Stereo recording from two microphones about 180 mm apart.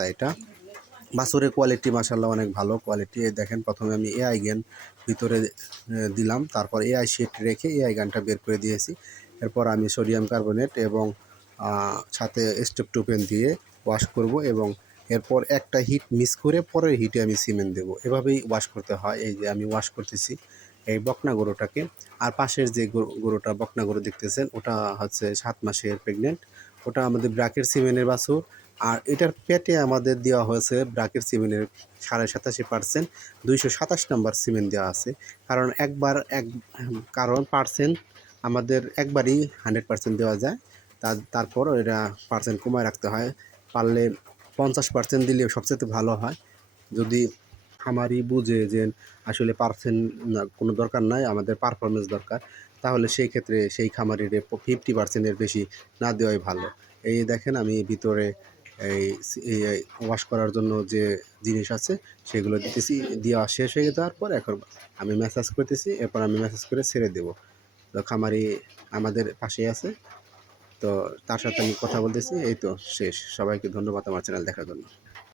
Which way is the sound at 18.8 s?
15° right (ahead or behind).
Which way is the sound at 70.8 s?
15° right (ahead or behind).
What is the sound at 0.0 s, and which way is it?
Speech, 15° right (ahead or behind).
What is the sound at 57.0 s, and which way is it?
Speech, 15° right (ahead or behind).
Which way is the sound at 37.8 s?
10° right (ahead or behind).